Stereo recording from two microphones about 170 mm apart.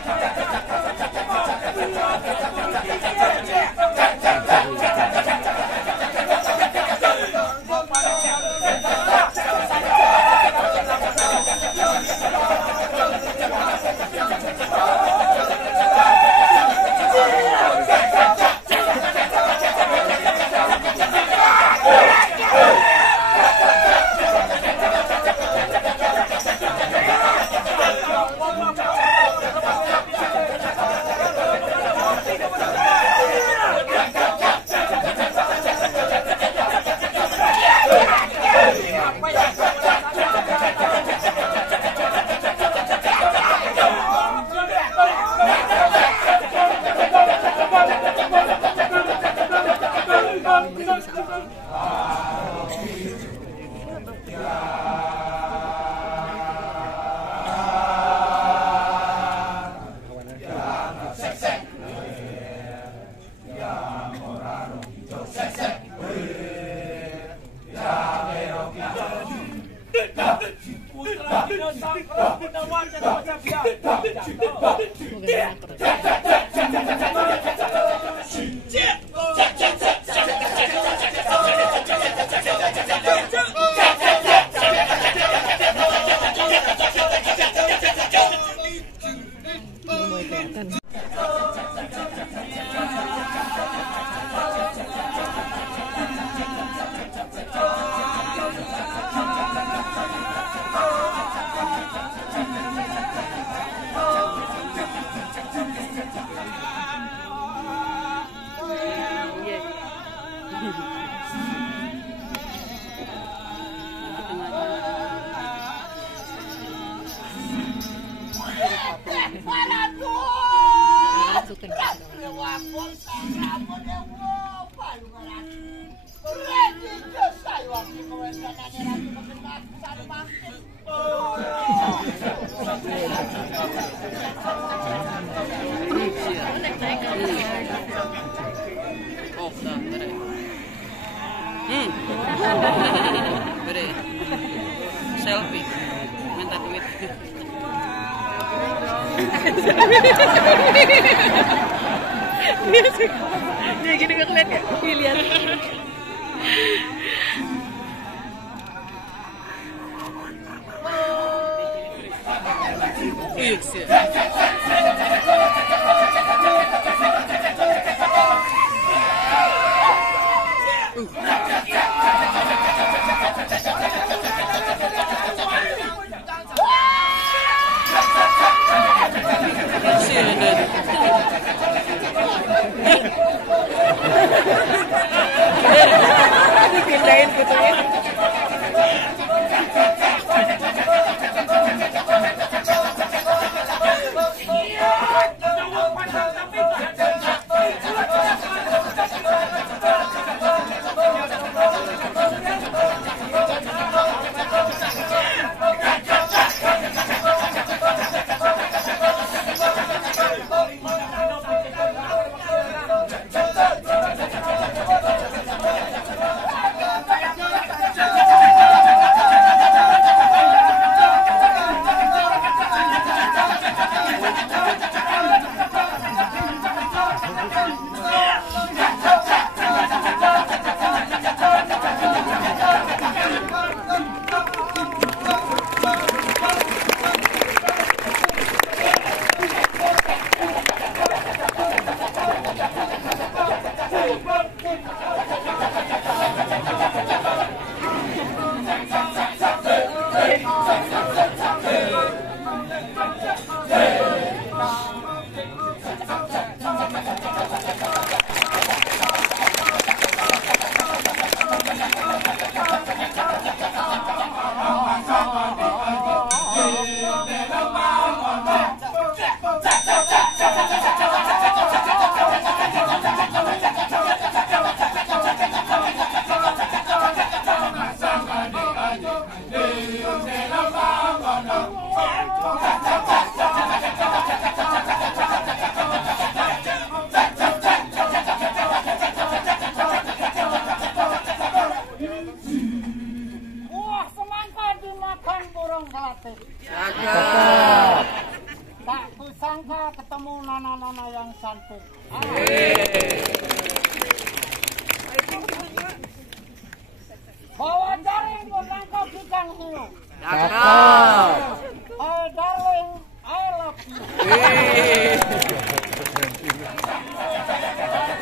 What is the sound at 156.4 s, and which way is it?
Music, 5° left (ahead or behind).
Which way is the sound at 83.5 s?
Centre (ahead or behind).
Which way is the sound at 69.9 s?
15° left (ahead or behind).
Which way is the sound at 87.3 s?
50° left (ahead or behind).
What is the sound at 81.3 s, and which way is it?
Speech, 15° right (ahead or behind).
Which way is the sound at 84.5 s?
10° left (ahead or behind).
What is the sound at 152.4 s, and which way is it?
Speech, 90° left.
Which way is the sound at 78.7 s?
40° right (ahead or behind).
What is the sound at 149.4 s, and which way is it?
Speech, 90° left.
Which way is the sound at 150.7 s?
65° left (ahead or behind).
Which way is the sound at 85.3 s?
25° left (ahead or behind).